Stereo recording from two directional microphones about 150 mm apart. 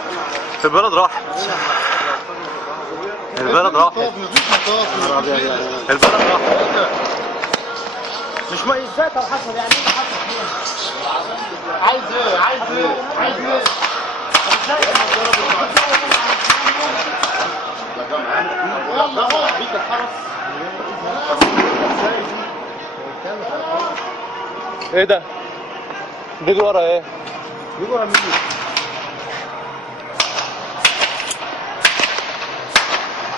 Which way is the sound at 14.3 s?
10° left (ahead or behind).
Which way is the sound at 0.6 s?
10° left (ahead or behind).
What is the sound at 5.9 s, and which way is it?
Speech, 5° left (ahead or behind).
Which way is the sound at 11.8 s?
30° left (ahead or behind).